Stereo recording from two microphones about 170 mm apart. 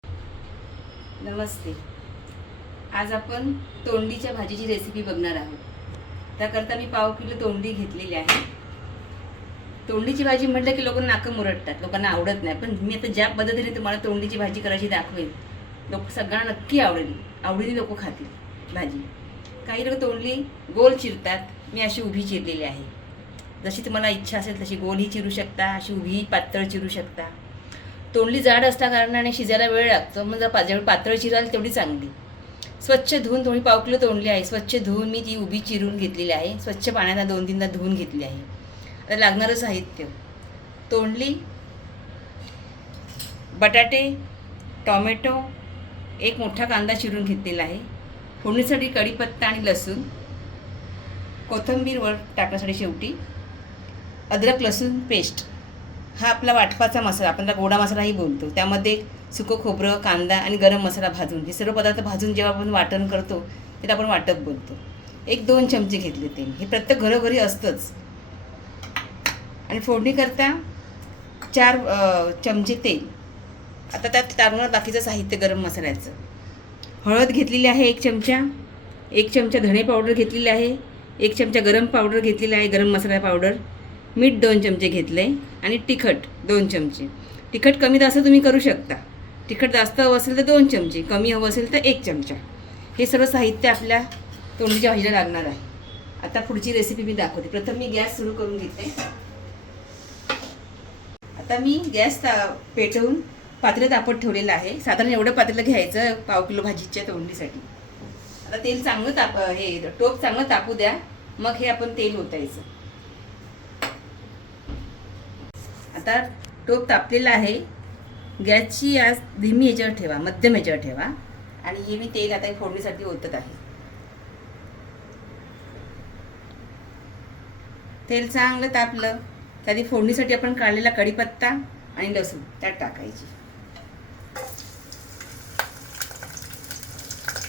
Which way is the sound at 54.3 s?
60° left (ahead or behind).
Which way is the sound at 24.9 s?
85° left.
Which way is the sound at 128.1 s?
90° left.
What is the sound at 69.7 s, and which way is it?
A woman's voice, 55° left (ahead or behind).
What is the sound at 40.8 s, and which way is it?
A woman's voice, 90° left.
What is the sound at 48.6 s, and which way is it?
A woman's voice, 65° left (ahead or behind).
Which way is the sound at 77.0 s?
55° left (ahead or behind).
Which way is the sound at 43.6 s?
55° left (ahead or behind).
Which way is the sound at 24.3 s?
70° left (ahead or behind).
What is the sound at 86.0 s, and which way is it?
A woman's voice, 85° left.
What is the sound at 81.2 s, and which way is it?
A woman's voice, 65° left (ahead or behind).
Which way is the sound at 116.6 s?
90° left.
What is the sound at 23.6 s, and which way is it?
A woman's voice, 90° left.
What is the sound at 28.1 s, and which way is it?
A woman's voice, 90° left.